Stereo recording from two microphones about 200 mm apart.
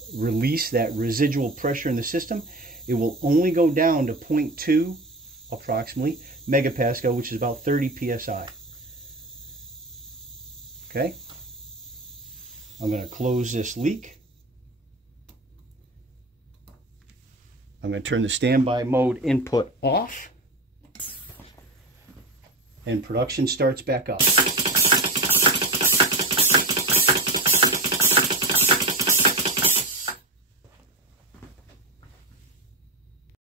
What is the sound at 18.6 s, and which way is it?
Speech, 25° right (ahead or behind).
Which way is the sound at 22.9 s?
55° right (ahead or behind).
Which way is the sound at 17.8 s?
65° right (ahead or behind).